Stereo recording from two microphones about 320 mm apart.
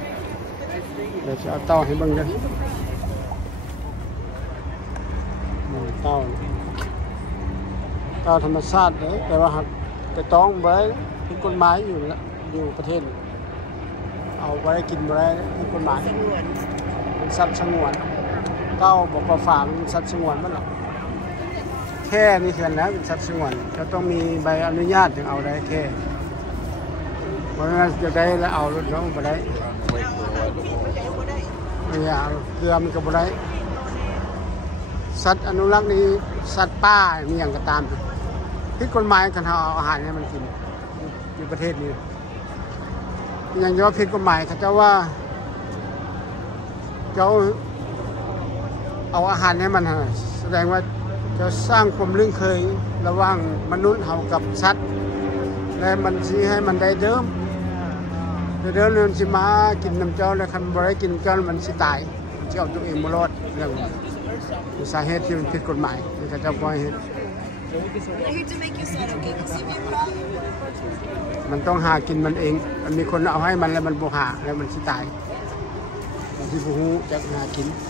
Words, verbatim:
เดี๋ยวจะเอาเต้าให้เบิ่งกันเต้าเต้าธรรมชาติเลยแต่ว่าแต่ต้องไว้ผิดกฎหมายอยู่แล้วอยู่ประเทศเอาไว้กินไว้ผิดกฎหมายเป็นสัตว์สงวนเต้าบอกว่าฝาเป็นสัตว์สงวนมันหรอแค่นี่เขียนแล้วเป็นสัตว์สงวนจะต้องมีใบอนุญาตถึงเอาได้แค่เพราะงั้นจะได้แล้วเอารถน้องไปได้ไม่อยากเกลือมันก็บ่ได้สัตว์อนุรักษ์นี้สัตว์ป่ามีอย่างก็ตามผิดกฎหมายกันเอาอาหารให้มันกินอยู่ประเทศนี้อย่างที่ว่าผิดกฎหมายเขาเจ้าว่าเจ้าเอาอาหารให้มันแสดงว่าจะสร้างความลื่นเคยระหว่างมนุษย์เฮากับสัตว์และมันสิให้มันได้เดิมเดิมเรื่องสิมากินน้ำเจ้าแล้วคันบ่ได้กินเจ้ามันสิตายมันสิเอาตัวเองบ่รอดเรื่องสาเหตุที่มันผิดกฎหมายที่เขาเจ้าปล่อยมันต้องหากินมันเองมันมีคนเอาให้มันแล้วมันบ่หาแล้วมันสิตายมันสิบ่ฮู้จักหากิน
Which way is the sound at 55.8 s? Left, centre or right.
Centre.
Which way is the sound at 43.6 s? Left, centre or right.
Centre.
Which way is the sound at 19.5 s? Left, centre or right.
Centre.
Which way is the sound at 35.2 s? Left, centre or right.
Centre.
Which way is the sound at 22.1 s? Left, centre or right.
Centre.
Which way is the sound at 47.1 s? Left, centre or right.
Centre.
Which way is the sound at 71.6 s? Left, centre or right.
Centre.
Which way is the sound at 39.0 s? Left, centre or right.
Centre.